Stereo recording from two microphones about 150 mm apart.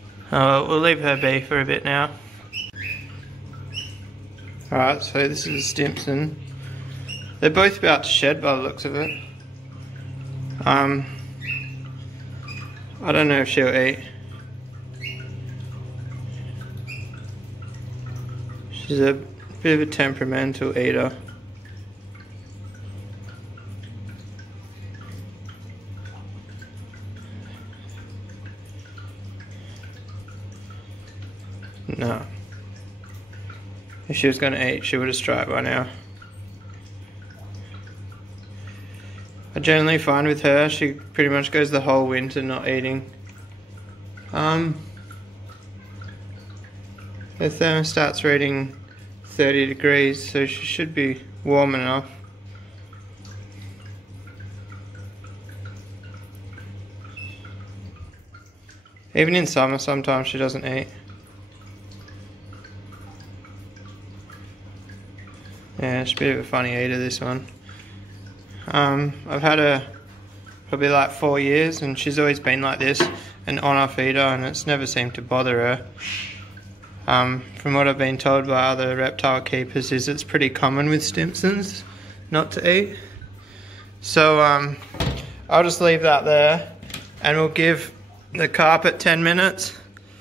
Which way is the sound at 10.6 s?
Centre (ahead or behind).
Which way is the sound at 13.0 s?
5° left (ahead or behind).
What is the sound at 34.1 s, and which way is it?
Speech, 15° left (ahead or behind).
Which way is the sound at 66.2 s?
Centre (ahead or behind).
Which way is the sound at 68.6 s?
5° left (ahead or behind).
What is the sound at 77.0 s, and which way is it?
Speech, 5° left (ahead or behind).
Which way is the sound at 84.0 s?
5° right (ahead or behind).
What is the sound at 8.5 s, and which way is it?
Speech, 15° left (ahead or behind).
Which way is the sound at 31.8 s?
Centre (ahead or behind).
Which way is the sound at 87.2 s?
Centre (ahead or behind).